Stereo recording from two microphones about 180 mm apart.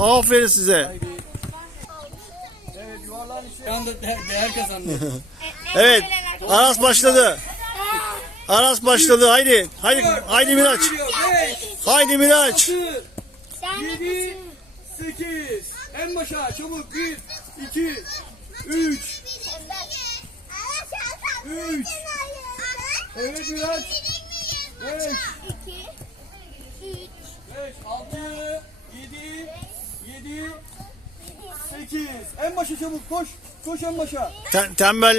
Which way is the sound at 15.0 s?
65° left (ahead or behind).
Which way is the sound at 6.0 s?
35° left (ahead or behind).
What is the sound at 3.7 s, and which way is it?
Speech, 35° left (ahead or behind).